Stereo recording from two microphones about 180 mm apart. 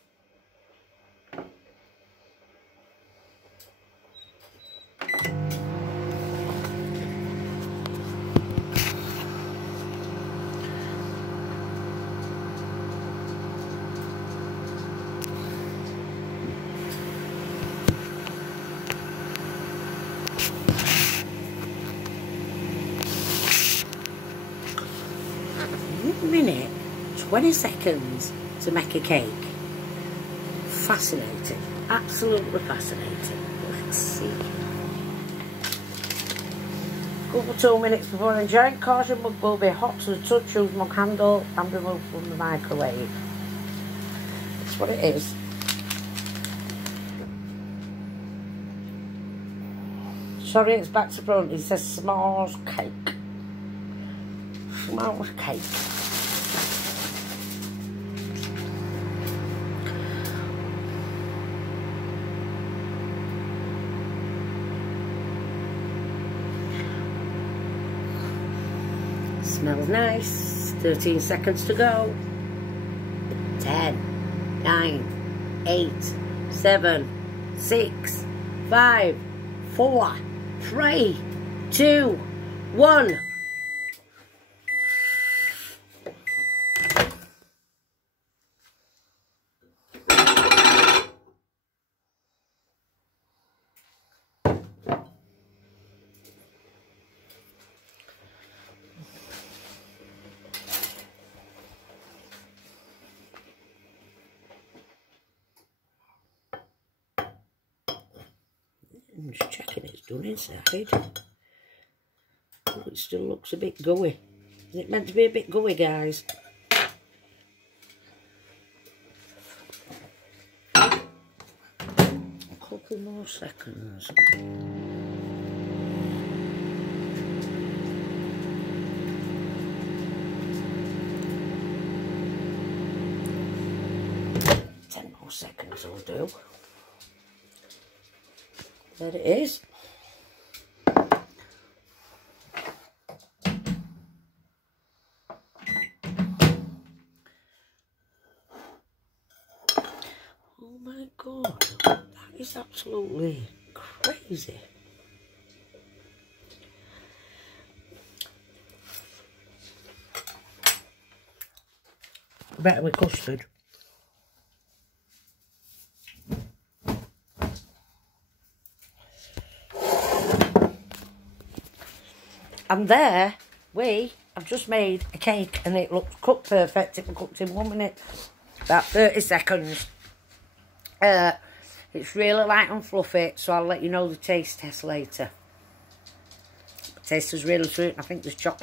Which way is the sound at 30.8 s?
20° right (ahead or behind).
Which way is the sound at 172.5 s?
5° right (ahead or behind).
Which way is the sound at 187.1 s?
15° right (ahead or behind).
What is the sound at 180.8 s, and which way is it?
Speech, 15° right (ahead or behind).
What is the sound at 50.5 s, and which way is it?
Speech, 25° right (ahead or behind).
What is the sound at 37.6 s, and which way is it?
Speech, 15° right (ahead or behind).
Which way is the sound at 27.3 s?
10° right (ahead or behind).